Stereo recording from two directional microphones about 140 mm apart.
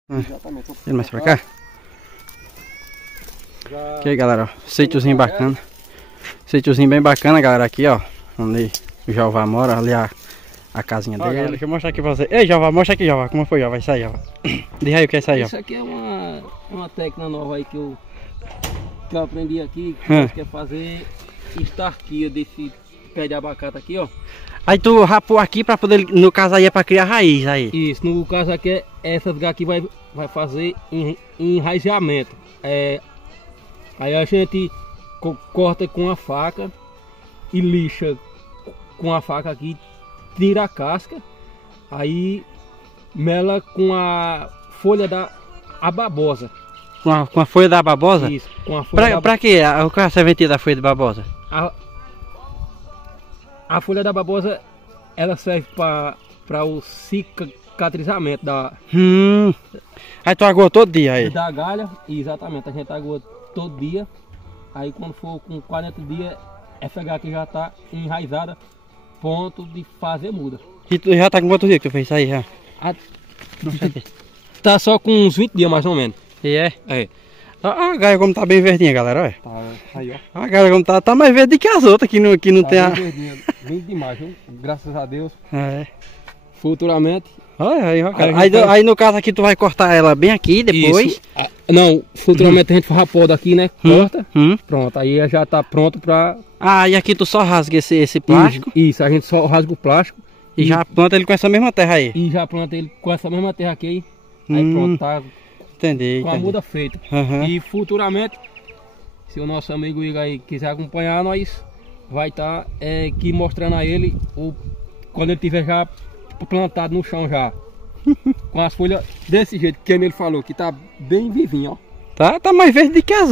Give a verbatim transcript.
Hum. Vem mais pra cá. Já... Aqui, galera, ó, sítiozinho bacana. Sítiozinho bem bacana, galera, aqui, ó. Onde o Jeová mora, ali a, a casinha ó, dele. Galera, deixa eu mostrar aqui pra você. Ei, Jeová, mostra aqui, Jeová, como foi, Jeová, isso aí, Jeová. Diz aí o que é isso aí, Jeová. Isso aqui é uma, uma técnica nova aí que eu, que eu aprendi aqui, que hum. é fazer estarquia desse pé de abacate aqui, ó. Aí tu rapou aqui pra poder, no caso aí é pra criar raiz aí. Isso, no caso aqui é essas aqui vai, vai fazer enraizamento. É, aí a gente co corta com a faca e lixa com a faca aqui, tira a casca, aí mela com a folha da ababosa. Com a, com a folha da babosa? Isso, com a folha pra, da... pra quê? O que é a serventia da folha de babosa? A, a folha da babosa, ela serve para o cicatrizamento da... Hum. Aí tu aguou todo dia aí? Da galha, exatamente, a gente aguou todo dia. Aí quando for com quarenta dias, essa galha aqui já está enraizada, ponto de fazer muda. E tu já tá com quantos dias que tu fez isso aí já? A... Não sei. Tá só com uns vinte dias mais ou menos. E é? É. A galha como tá bem verdinha, galera, olha. Tá, aí, ó. A galha como tá, tá mais verde que as outras, que não, que não tá tem a... verdinha, verde demais, viu? Graças a Deus. É. Futuramente. Olha aí, ó. Aí, aí, aí no caso aqui tu vai cortar ela bem aqui, depois. Isso. Ah, não, futuramente hum. a gente faz a poda aqui, né? Corta. Hum. Pronto, aí já tá pronto pra... Ah, e aqui tu só rasga esse, esse plástico? Isso, isso, a gente só rasga o plástico. E, e já planta ele com essa mesma terra aí? E já planta ele com essa mesma terra aqui. Aí hum. pronto, tá... Entendi, com a entendi. muda feita. Uhum. E futuramente, se o nosso amigo Igor aí quiser acompanhar, nós vai estar tá, é, aqui mostrando a ele o, quando ele tiver já plantado no chão já. Com as folhas desse jeito, que ele falou, que tá bem vivinho, ó. Tá, tá mais verde do que as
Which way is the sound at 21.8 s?
60° left (ahead or behind).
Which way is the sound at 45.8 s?
65° left (ahead or behind).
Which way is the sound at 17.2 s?
40° left (ahead or behind).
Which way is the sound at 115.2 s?
90° left.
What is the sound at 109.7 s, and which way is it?
Speech, 90° left.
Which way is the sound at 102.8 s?
85° left.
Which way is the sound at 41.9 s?
65° left (ahead or behind).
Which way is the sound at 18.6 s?
55° left (ahead or behind).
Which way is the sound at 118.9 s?
90° left.